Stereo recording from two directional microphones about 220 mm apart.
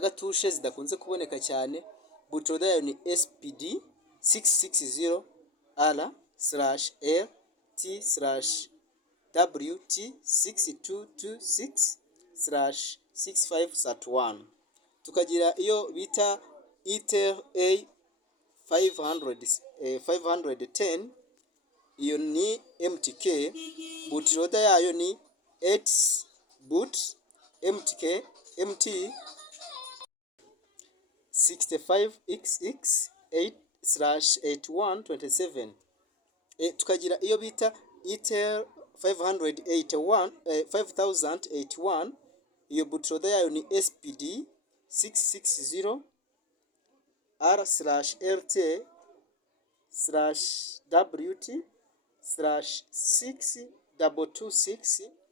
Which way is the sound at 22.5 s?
60° left (ahead or behind).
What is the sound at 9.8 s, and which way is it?
Speech, 55° left (ahead or behind).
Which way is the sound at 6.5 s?
55° left (ahead or behind).